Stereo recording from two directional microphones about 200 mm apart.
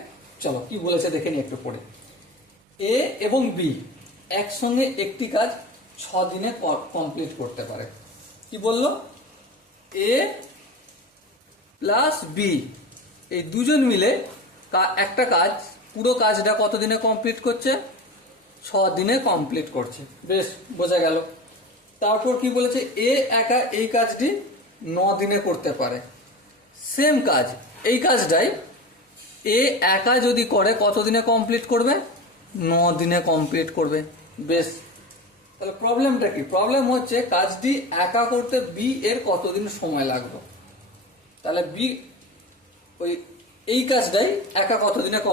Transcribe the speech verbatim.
চলো কি বলেছে দেখে নি একটু পড়ে। এ এবং বি একসঙ্গে একটি কাজ ছ দিনে কমপ্লিট করতে পারে। কি বললো? এ প্লাস বি এই দুজন মিলে একটা কাজ, পুরো কাজটা কত দিনে কমপ্লিট করছে? ছ দিনে কমপ্লিট করছে। বেশ, বোঝা গেল। তারপর কি বলেছে? এ একা এই কাজটি ন দিনে করতে পারে। সেম কাজ, এই কাজটাই এ একা যদি করে কত দিনে কমপ্লিট করবে? ন দিনে কমপ্লিট করবে। বেশ, তাহলে প্রবলেমটা কি? প্রবলেম হচ্ছে কাজটি একা করতে বি এর কতদিন সময় লাগবে। তাহলে বি ওই এই কাজটাই একা কতদিনে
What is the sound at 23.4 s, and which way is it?
Speech, 35° left (ahead or behind).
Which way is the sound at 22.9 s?
50° left (ahead or behind).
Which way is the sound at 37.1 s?
40° left (ahead or behind).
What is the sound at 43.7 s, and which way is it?
Speech, 25° left (ahead or behind).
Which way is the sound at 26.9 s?
45° left (ahead or behind).